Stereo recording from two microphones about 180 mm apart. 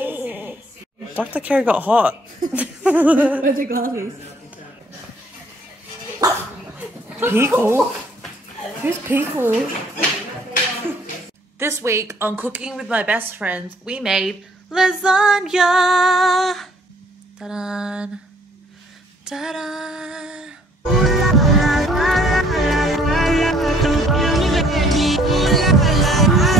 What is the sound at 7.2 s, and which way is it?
Speech, 15° right (ahead or behind).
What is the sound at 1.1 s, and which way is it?
Speech, 10° right (ahead or behind).